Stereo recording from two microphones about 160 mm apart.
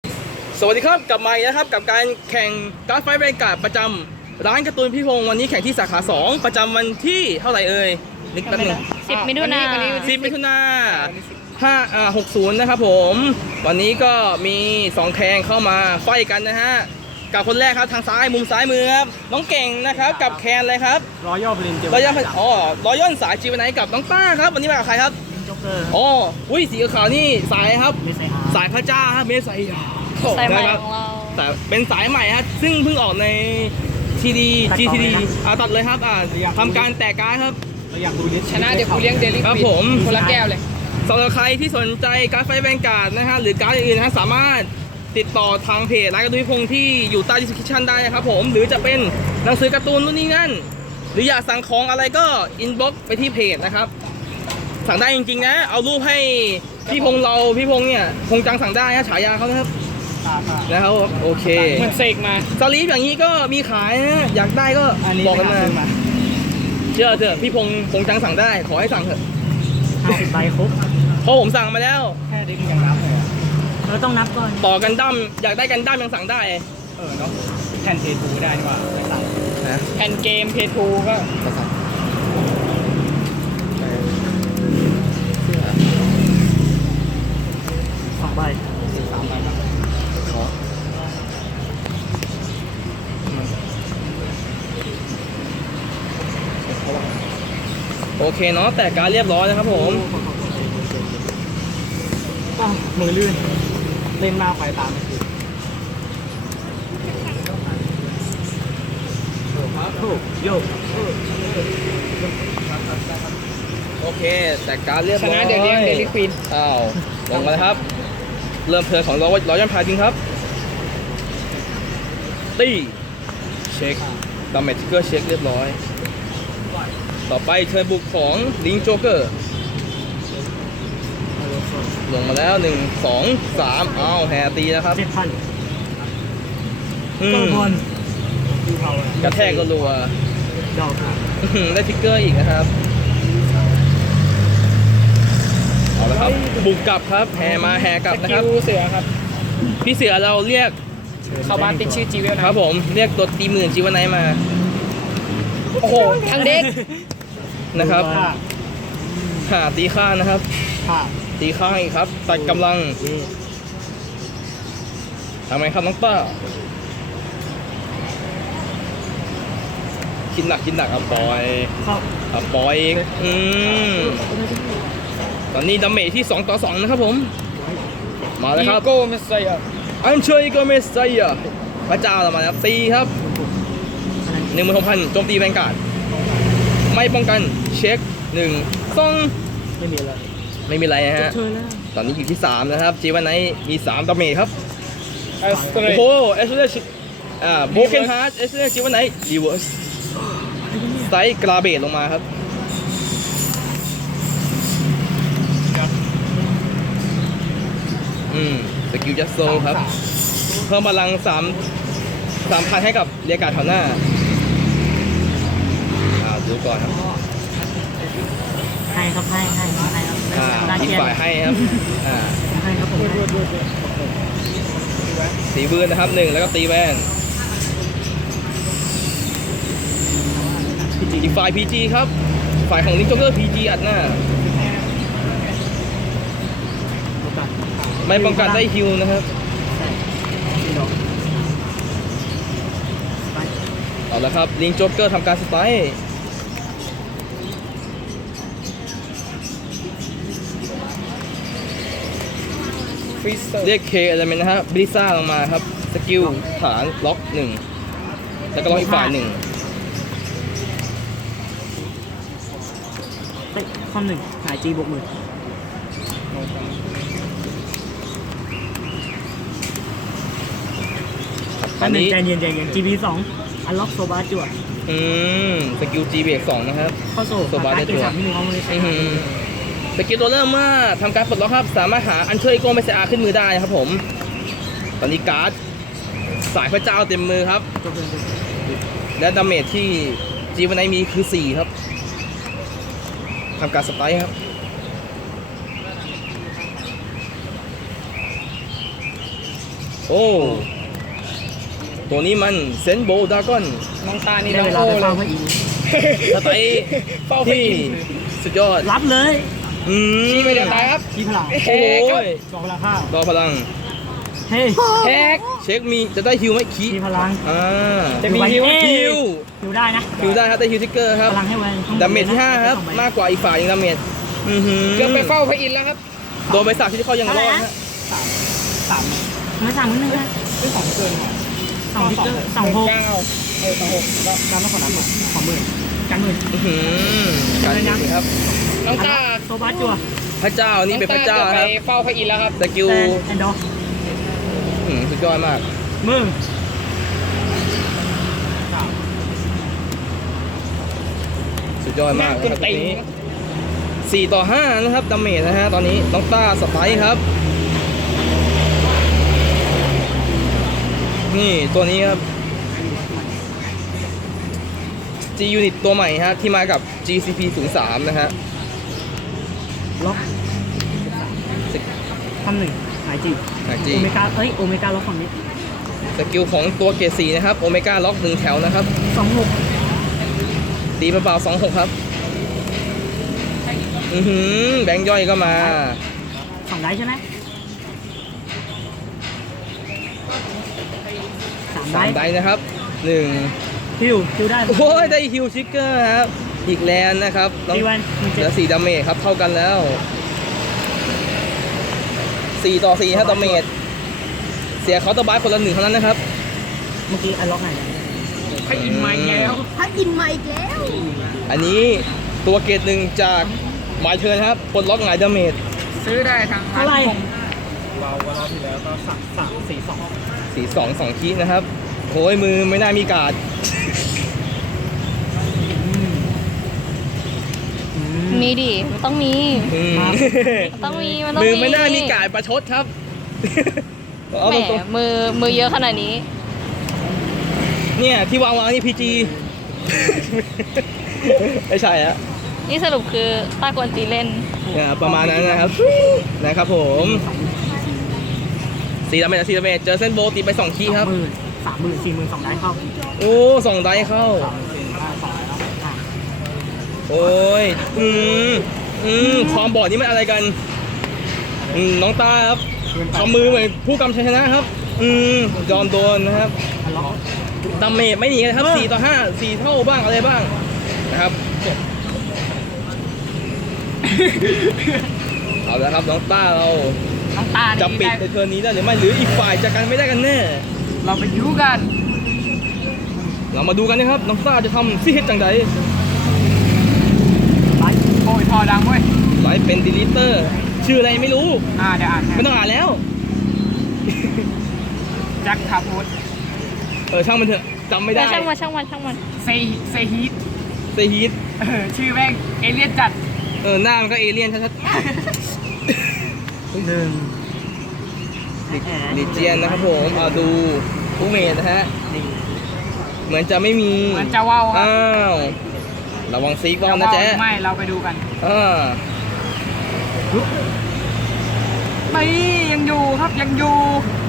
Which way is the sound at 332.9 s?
50° right (ahead or behind).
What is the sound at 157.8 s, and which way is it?
Speech, 60° left (ahead or behind).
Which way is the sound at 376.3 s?
65° left (ahead or behind).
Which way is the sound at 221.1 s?
60° left (ahead or behind).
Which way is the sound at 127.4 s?
70° left (ahead or behind).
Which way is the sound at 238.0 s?
60° left (ahead or behind).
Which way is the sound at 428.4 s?
Centre (ahead or behind).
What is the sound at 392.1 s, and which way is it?
Speech, 65° left (ahead or behind).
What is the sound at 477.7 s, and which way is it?
Speech, 70° left (ahead or behind).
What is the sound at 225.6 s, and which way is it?
Speech, 60° left (ahead or behind).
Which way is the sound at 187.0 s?
60° left (ahead or behind).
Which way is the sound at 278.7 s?
55° left (ahead or behind).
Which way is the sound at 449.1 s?
60° left (ahead or behind).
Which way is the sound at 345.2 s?
60° left (ahead or behind).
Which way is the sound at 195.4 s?
55° right (ahead or behind).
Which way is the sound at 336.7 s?
60° left (ahead or behind).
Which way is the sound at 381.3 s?
70° left (ahead or behind).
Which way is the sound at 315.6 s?
65° left (ahead or behind).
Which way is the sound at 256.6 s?
70° left (ahead or behind).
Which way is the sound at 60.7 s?
65° left (ahead or behind).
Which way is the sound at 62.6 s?
65° left (ahead or behind).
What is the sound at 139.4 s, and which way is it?
Speech, 65° left (ahead or behind).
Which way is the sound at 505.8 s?
75° left (ahead or behind).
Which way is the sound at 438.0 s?
70° left (ahead or behind).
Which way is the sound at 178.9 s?
55° right (ahead or behind).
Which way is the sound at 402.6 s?
70° left (ahead or behind).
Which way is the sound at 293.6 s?
65° left (ahead or behind).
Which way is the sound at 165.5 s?
60° left (ahead or behind).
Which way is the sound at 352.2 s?
50° right (ahead or behind).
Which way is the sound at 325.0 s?
50° right (ahead or behind).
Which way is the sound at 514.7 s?
70° left (ahead or behind).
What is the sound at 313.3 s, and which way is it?
Speech, 60° left (ahead or behind).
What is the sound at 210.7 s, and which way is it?
Speech, 60° left (ahead or behind).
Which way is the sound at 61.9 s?
50° right (ahead or behind).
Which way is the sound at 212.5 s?
60° left (ahead or behind).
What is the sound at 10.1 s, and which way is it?
Speech, 55° left (ahead or behind).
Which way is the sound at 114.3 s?
60° left (ahead or behind).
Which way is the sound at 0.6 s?
65° left (ahead or behind).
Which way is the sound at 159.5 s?
60° left (ahead or behind).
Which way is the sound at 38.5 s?
55° right (ahead or behind).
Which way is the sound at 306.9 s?
55° right (ahead or behind).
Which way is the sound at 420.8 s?
70° left (ahead or behind).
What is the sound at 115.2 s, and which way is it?
Speech, 55° right (ahead or behind).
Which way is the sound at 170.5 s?
60° left (ahead or behind).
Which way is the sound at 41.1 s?
60° left (ahead or behind).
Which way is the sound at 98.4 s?
60° left (ahead or behind).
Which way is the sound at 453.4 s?
65° left (ahead or behind).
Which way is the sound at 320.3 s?
60° left (ahead or behind).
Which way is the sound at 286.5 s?
60° left (ahead or behind).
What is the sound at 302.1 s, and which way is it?
Speech, 65° left (ahead or behind).